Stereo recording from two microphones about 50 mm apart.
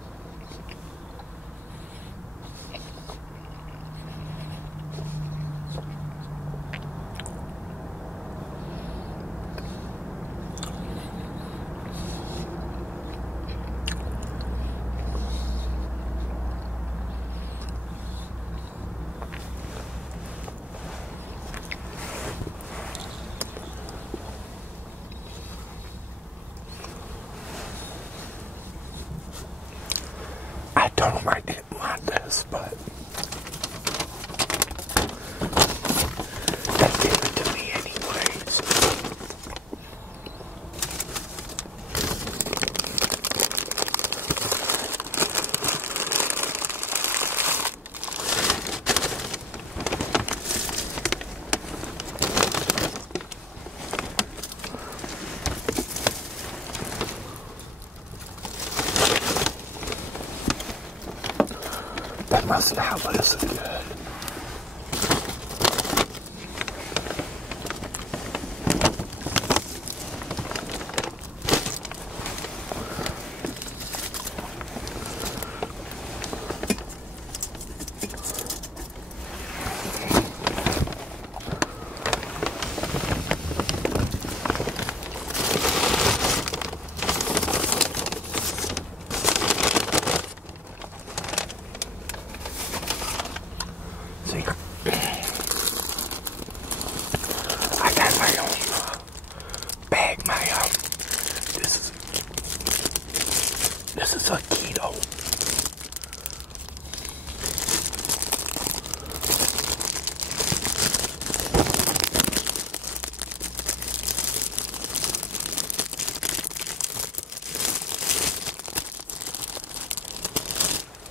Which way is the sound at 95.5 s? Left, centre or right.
Right.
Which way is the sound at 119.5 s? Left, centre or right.
Right.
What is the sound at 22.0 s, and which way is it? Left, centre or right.
Wind, centre.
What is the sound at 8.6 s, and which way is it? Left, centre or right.
Vehicle, right.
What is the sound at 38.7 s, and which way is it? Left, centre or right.
Crumpling, centre.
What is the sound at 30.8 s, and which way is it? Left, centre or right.
Whispering, right.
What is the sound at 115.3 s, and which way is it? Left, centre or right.
Crumpling, right.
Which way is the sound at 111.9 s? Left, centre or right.
Right.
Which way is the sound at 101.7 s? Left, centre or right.
Right.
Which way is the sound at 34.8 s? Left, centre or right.
Right.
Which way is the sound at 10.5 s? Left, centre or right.
Right.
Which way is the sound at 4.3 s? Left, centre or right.
Right.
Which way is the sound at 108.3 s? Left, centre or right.
Right.